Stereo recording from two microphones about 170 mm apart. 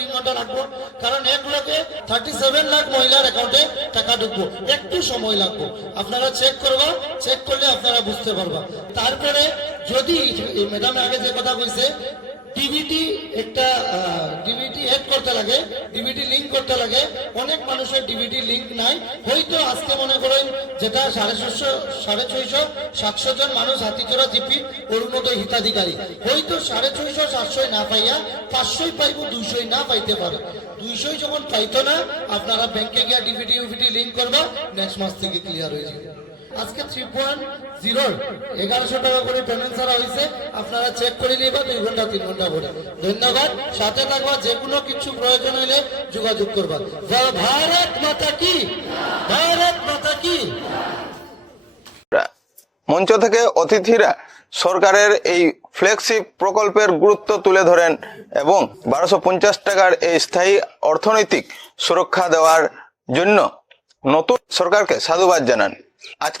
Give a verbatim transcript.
কারণ এক লোকে থার্টি সেভেন লাখ মহিলার অ্যাকাউন্টে টাকা ঢুকবো, একটু সময় লাগবে। আপনারা চেক করবা, চেক করলে আপনারা বুঝতে পারবা। তারপরে যদি ম্যাডাম আগে যে কথা কইছে ডিবিটি একটা ডিবিটি এড করতে লাগে, ডিবিটি লিঙ্ক করতে লাগে, অনেক মানুষের ডিবিটি লিঙ্ক নাই। হয়তো আজকে মনে করেন যেটা সাড়ে ছশো সাড়ে ছয়শো সাতশো জন মানুষ হাতিচড়া জিপি অরুণোদ হিতাধিকারী, হয়তো সাড়ে ছয়শো সাতশোই না পাইয়া পাঁচশোই পাইব, দুইশোই না পাইতে পারে। দুইশোই যখন পাইতো না, আপনারা ব্যাংকে গিয়া ডিবিটি ইউবিটি লিঙ্ক করবা, নেক্সট মাস থেকে ক্লিয়ার হয়ে যাবে। আজকে থ্রি পয়েন্ট জিরোর এগারোশো টাকা করে পেমেন্ট ছাড়া হয়েছে, আপনারা চেক করে নিবা দুই ঘন্টা তিন ঘন্টা করে। ধন্যবাদ, সাথে থাকবা, যে কোনো কিছু প্রয়োজন হলে যোগাযোগ করবা। ভারত মাতা কি, ভারত মাতা কি। মঞ্চ থেকে অতিথিরা সরকারের এই ফ্লেগশিপ প্রকল্পের গুরুত্ব তুলে ধরেন এবং বারোশো পঞ্চাশ টাকার এই স্থায়ী অর্থনৈতিক সুরক্ষা দেওয়ার জন্য নতুন সরকারকে সাধুবাদ জানান।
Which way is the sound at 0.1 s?
55° left (ahead or behind).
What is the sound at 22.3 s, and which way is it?
A man's voice, 65° left (ahead or behind).